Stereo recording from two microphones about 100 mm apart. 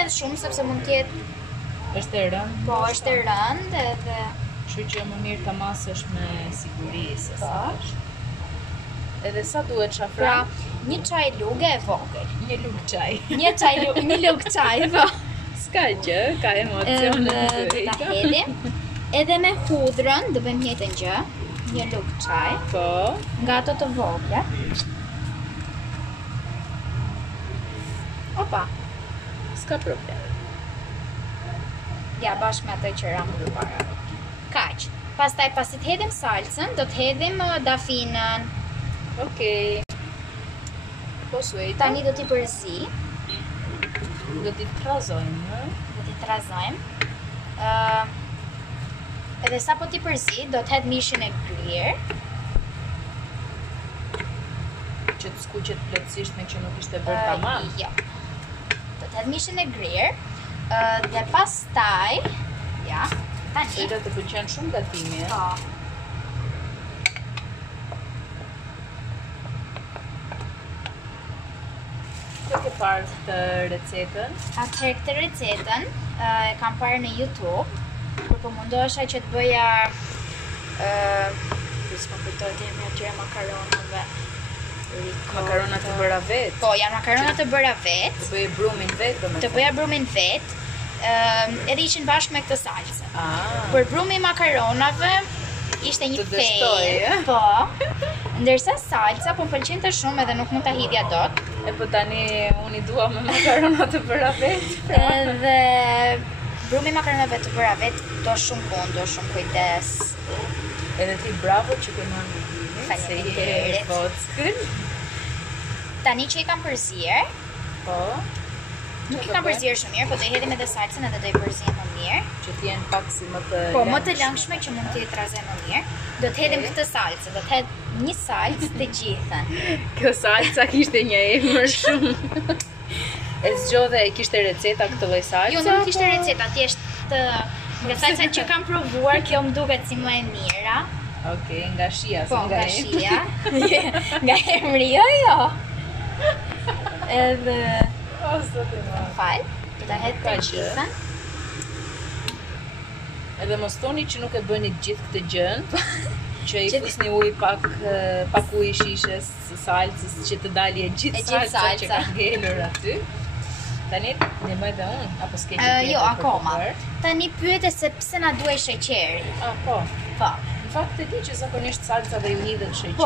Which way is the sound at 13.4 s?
5° right (ahead or behind).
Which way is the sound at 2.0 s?
20° right (ahead or behind).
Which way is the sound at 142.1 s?
5° right (ahead or behind).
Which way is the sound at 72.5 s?
15° right (ahead or behind).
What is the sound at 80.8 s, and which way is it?
Vehicle, 5° left (ahead or behind).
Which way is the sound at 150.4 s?
10° left (ahead or behind).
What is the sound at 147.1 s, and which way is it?
Speech, 10° right (ahead or behind).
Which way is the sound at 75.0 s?
5° right (ahead or behind).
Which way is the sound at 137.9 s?
5° left (ahead or behind).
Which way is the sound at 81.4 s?
20° right (ahead or behind).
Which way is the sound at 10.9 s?
5° right (ahead or behind).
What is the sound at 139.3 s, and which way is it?
A woman's voice, 5° right (ahead or behind).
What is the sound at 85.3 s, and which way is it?
Vehicle, 15° left (ahead or behind).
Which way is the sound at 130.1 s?
10° left (ahead or behind).